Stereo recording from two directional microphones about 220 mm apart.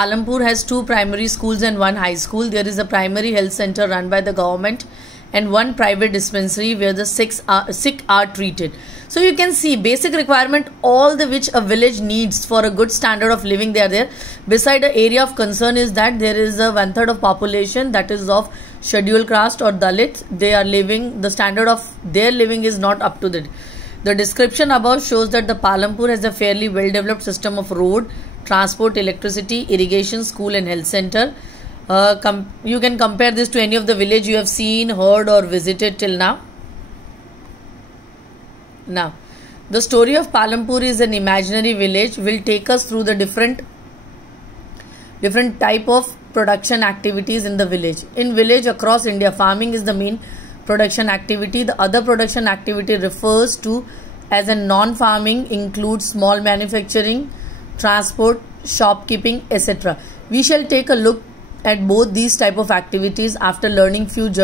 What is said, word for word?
Palampur has two primary schools and one high school. There is a primary health center run by the government and one private dispensary where the sick are, sick are treated. So you can see basic requirement, all the which a village needs for a good standard of living, they are there. Beside the area of concern is that there is a one third of population that is of scheduled caste or Dalit. They are living, the standard of their living is not up to the. The description above shows that the Palampur has a fairly well developed system of road, transport, electricity, irrigation, school and health center. Uh, com you can compare this to any of the village you have seen, heard or visited till now. Now, the story of Palampur is an imaginary village. Will take us through the different different type of production activities in the village. In village across India, farming is the main production activity. The other production activity refers to as a non-farming includes small manufacturing, transport, shopkeeping, et cetera. We shall take a look at both these type of activities after learning few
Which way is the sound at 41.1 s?
5° left (ahead or behind).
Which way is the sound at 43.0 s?
10° left (ahead or behind).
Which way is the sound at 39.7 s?
50° left (ahead or behind).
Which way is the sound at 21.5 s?
10° left (ahead or behind).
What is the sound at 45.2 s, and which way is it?
A woman's voice, 10° left (ahead or behind).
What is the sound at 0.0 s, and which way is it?
A woman's voice, 5° left (ahead or behind).